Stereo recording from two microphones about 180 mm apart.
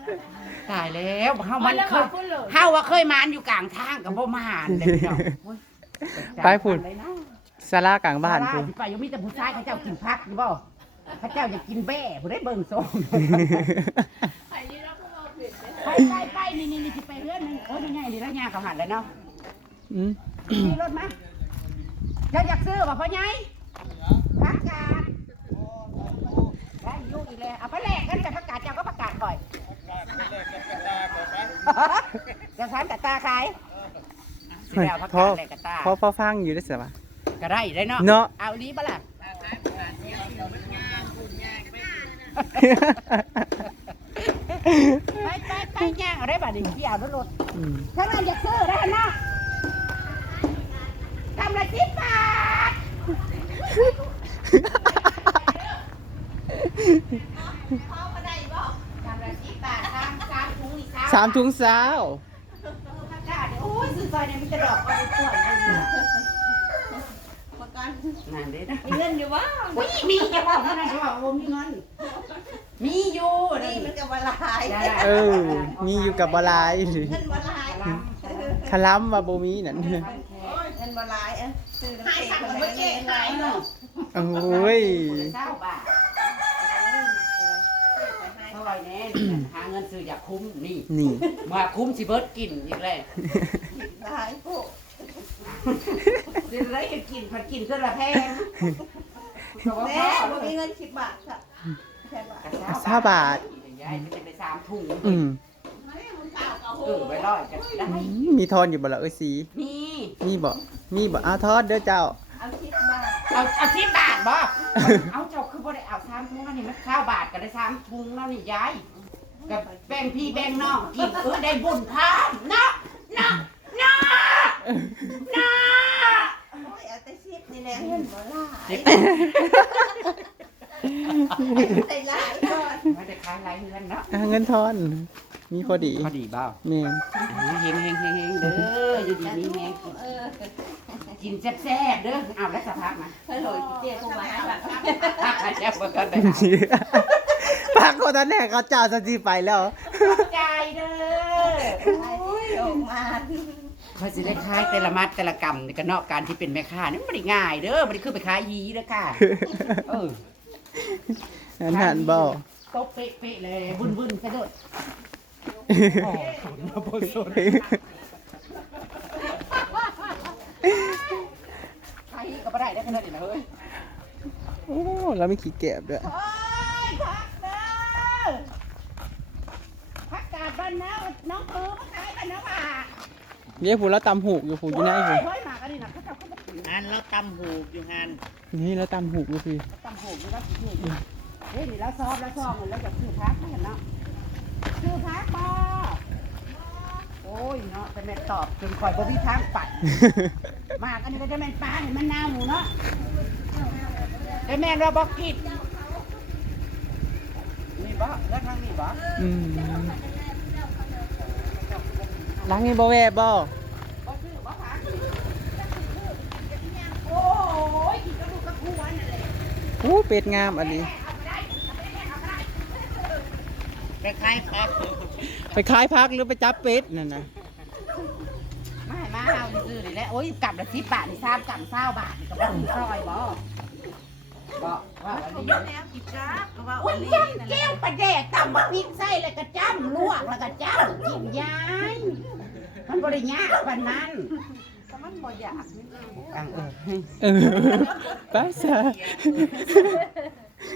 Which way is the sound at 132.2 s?
10° right (ahead or behind).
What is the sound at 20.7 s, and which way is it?
Speech, 15° right (ahead or behind).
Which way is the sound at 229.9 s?
Centre (ahead or behind).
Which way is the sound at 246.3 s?
15° right (ahead or behind).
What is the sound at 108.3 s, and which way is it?
Speech, 20° right (ahead or behind).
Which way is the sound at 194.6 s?
Centre (ahead or behind).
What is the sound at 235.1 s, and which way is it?
Speech, 5° left (ahead or behind).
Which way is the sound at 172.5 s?
15° right (ahead or behind).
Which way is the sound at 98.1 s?
15° right (ahead or behind).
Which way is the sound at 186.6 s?
45° left (ahead or behind).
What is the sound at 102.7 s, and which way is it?
Speech, 20° right (ahead or behind).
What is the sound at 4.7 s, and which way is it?
Speech, 20° right (ahead or behind).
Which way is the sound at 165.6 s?
20° right (ahead or behind).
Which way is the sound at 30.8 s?
40° left (ahead or behind).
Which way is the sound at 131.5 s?
5° right (ahead or behind).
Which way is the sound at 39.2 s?
65° left (ahead or behind).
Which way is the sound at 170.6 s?
20° right (ahead or behind).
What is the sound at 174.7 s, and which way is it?
Speech, 5° left (ahead or behind).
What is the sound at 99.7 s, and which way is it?
Speech, 5° left (ahead or behind).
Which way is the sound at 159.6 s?
15° right (ahead or behind).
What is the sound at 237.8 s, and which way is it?
A child's voice, 15° right (ahead or behind).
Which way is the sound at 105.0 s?
20° right (ahead or behind).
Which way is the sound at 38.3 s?
Centre (ahead or behind).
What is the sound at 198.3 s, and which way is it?
Speech, 10° right (ahead or behind).